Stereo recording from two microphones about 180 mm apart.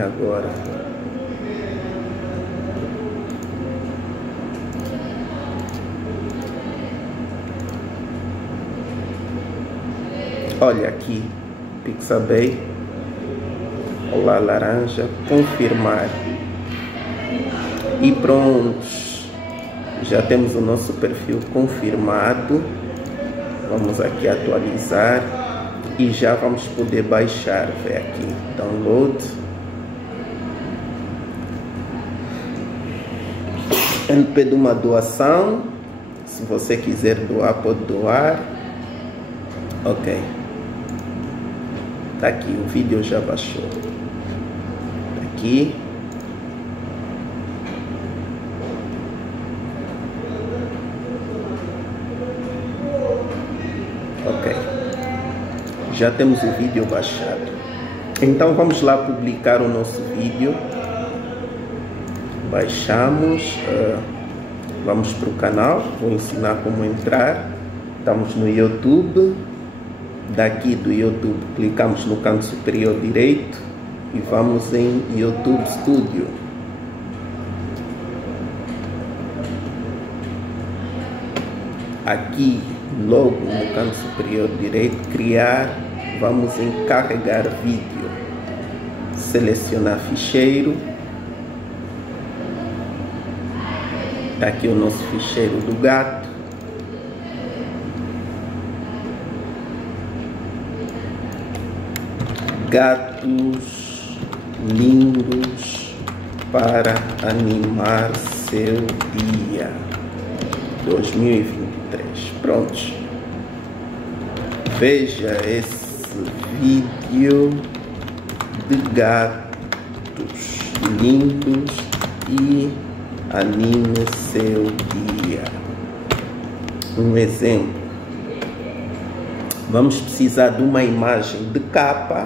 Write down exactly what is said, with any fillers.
Agora olha aqui, Pixabay, olá laranja, confirmar e prontos, já temos o nosso perfil confirmado. Vamos aqui atualizar e já vamos poder baixar. Vê aqui, download. Ele pede uma doação, se você quiser doar, pode doar. Ok, tá aqui, o vídeo já baixou. Tá aqui. Ok, já temos o vídeo baixado. Então vamos lá publicar o nosso vídeo. Baixamos, uh, vamos para o canal, vou ensinar como entrar. Estamos no YouTube, daqui do YouTube clicamos no canto superior direito e vamos em YouTube Studio. Aqui logo no canto superior direito, criar, vamos em carregar vídeo, selecionar ficheiro. Está aqui o nosso ficheiro do gato. Gatos lindos para animar seu dia dois mil e vinte e três. Prontos. Veja esse vídeo de gatos lindos e anime seu dia. Um exemplo. Vamos precisar de uma imagem de capa.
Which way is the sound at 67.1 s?
10° left (ahead or behind).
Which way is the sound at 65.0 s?
10° left (ahead or behind).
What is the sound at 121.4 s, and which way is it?
Music, 30° right (ahead or behind).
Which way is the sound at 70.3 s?
10° left (ahead or behind).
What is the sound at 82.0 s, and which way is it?
A man's voice, 10° left (ahead or behind).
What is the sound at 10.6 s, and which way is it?
A man's voice, 10° left (ahead or behind).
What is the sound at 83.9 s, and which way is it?
Speech, 10° left (ahead or behind).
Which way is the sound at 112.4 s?
10° left (ahead or behind).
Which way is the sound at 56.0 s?
10° left (ahead or behind).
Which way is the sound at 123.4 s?
35° right (ahead or behind).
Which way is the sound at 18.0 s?
10° left (ahead or behind).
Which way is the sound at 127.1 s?
5° left (ahead or behind).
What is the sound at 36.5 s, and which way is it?
Speech, 10° left (ahead or behind).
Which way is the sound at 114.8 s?
5° left (ahead or behind).